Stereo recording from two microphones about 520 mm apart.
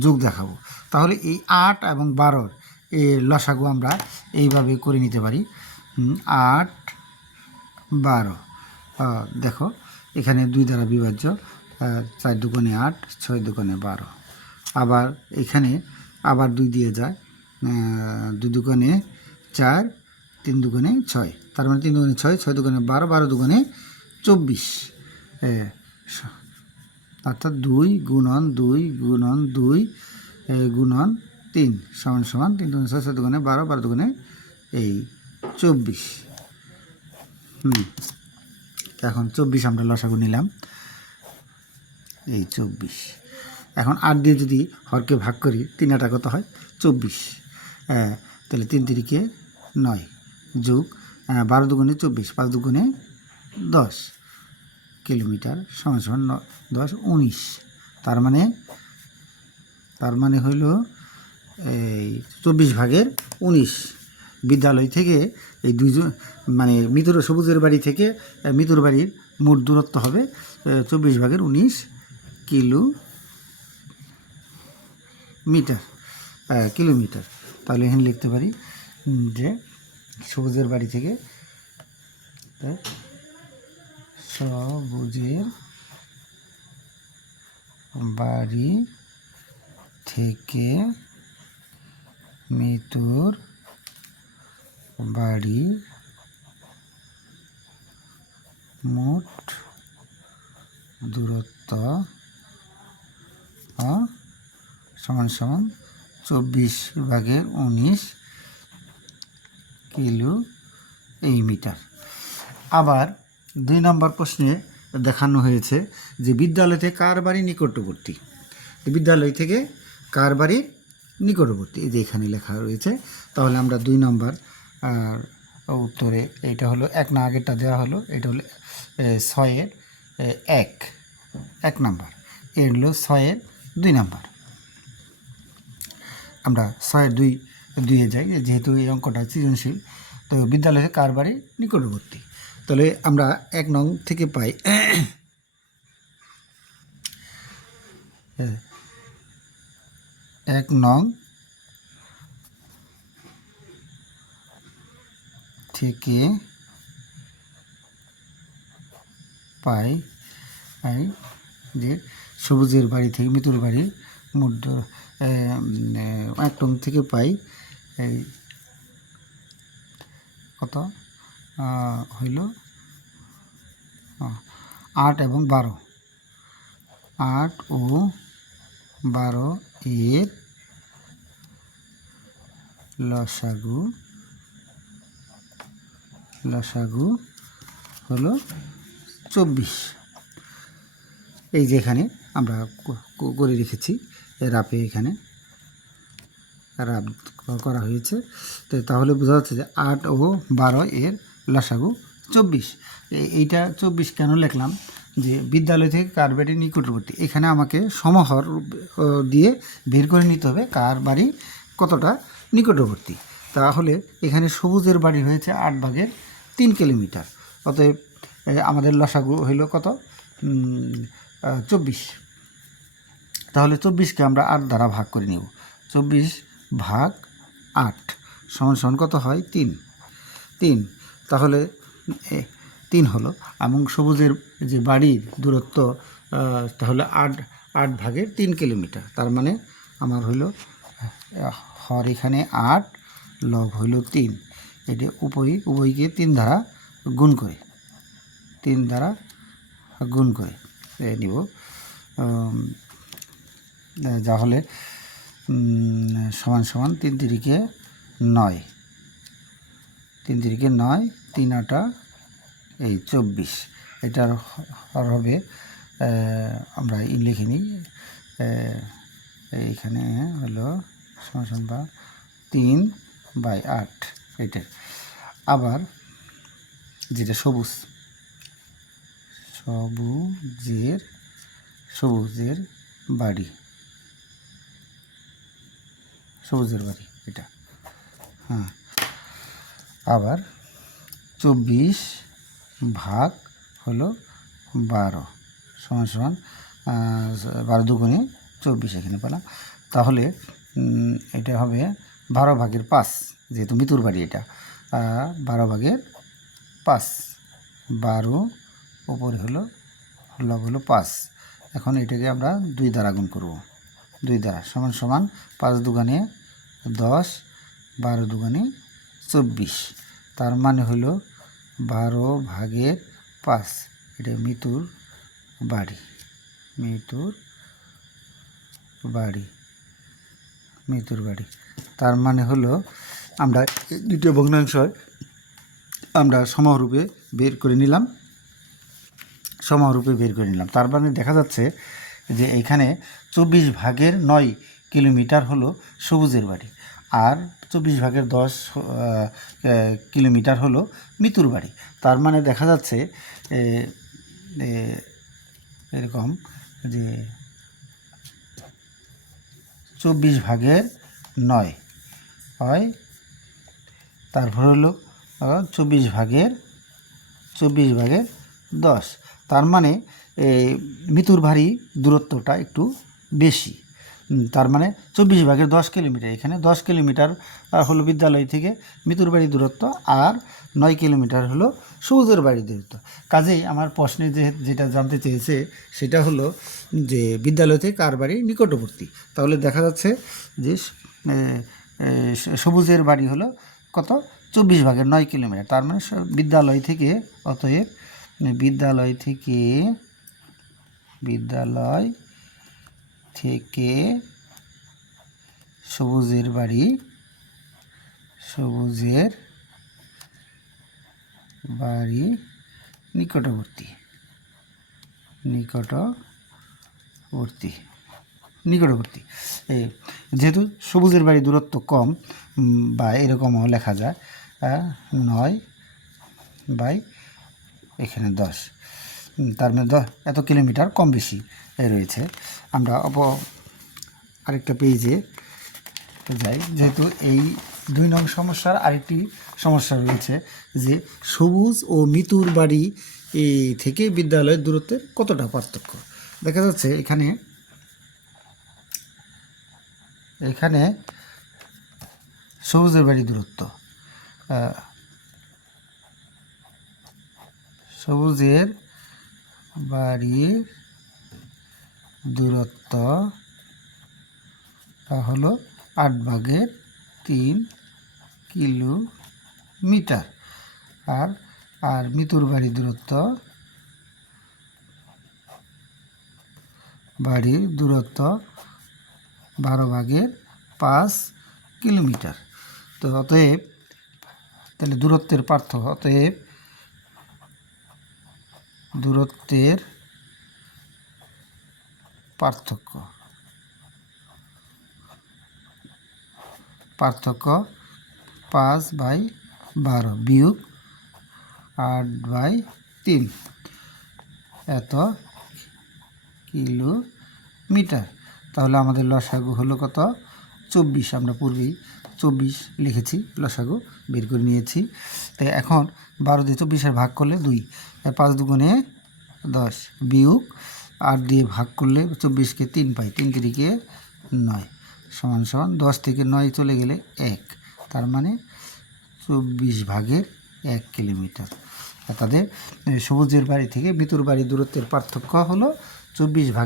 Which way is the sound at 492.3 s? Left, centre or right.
Left.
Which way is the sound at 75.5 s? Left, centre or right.
Left.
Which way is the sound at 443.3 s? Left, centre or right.
Centre.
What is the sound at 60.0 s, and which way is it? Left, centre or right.
Speech, left.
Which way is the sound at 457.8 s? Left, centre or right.
Left.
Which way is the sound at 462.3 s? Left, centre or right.
Left.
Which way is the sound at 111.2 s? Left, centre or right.
Left.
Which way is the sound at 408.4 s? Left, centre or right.
Left.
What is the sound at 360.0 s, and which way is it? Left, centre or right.
Speech, left.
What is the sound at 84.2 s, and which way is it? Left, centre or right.
Speech, left.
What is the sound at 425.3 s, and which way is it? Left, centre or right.
Speech, left.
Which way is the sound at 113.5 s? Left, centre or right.
Left.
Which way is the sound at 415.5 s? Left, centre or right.
Left.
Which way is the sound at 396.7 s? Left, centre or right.
Left.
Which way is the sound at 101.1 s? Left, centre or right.
Left.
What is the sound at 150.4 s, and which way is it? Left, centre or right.
Speech, left.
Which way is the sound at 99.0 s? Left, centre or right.
Left.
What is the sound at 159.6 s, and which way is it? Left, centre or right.
Speech, left.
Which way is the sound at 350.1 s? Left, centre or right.
Left.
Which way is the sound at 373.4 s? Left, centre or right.
Left.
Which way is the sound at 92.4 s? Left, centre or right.
Left.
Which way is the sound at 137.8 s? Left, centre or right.
Left.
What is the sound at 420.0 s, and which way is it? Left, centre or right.
Speech, left.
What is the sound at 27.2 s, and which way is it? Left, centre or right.
Speech, left.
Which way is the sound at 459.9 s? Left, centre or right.
Left.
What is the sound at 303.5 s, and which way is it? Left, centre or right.
Speech, left.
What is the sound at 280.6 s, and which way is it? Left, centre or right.
Speech, left.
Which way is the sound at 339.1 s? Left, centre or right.
Left.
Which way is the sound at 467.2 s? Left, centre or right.
Left.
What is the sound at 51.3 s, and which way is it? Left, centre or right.
Speech, left.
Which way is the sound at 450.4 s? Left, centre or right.
Left.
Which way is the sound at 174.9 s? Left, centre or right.
Left.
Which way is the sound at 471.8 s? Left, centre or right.
Left.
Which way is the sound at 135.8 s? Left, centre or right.
Left.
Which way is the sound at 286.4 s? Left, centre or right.
Left.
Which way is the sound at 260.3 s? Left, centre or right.
Left.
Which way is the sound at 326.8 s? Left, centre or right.
Left.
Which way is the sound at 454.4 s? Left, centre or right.
Left.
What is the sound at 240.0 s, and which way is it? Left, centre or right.
Speech, left.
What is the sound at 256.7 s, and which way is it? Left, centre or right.
Speech, left.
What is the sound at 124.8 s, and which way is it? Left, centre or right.
Speech, left.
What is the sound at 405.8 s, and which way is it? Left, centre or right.
Speech, left.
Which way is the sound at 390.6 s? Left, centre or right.
Left.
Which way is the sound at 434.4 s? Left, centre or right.
Left.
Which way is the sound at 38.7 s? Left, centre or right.
Left.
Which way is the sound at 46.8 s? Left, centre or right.
Left.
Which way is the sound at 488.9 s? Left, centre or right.
Left.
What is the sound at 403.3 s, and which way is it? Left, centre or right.
Speech, left.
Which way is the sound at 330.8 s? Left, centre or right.
Left.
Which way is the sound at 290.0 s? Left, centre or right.
Left.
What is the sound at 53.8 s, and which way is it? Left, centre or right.
Speech, left.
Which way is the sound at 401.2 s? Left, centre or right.
Left.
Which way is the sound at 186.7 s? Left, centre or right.
Left.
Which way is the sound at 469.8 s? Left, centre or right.
Left.